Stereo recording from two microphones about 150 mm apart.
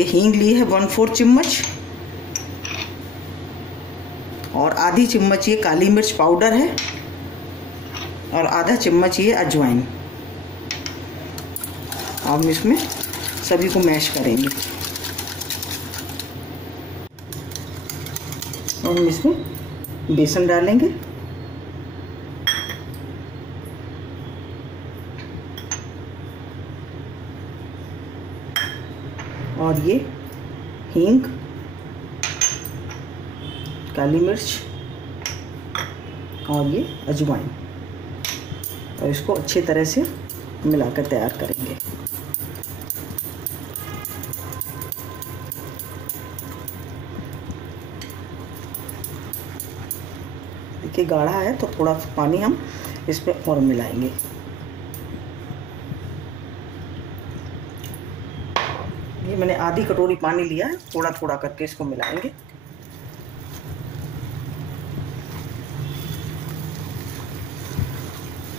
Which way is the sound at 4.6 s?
90° left.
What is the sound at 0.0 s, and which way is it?
Speech, 90° left.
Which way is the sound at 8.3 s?
75° left (ahead or behind).